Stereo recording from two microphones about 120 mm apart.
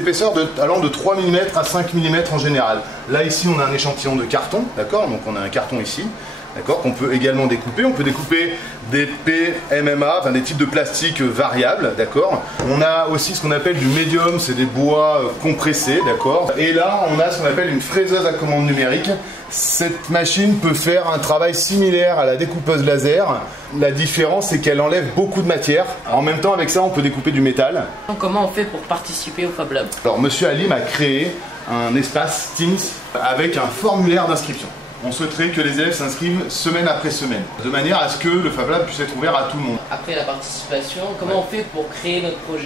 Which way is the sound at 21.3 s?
25° right (ahead or behind).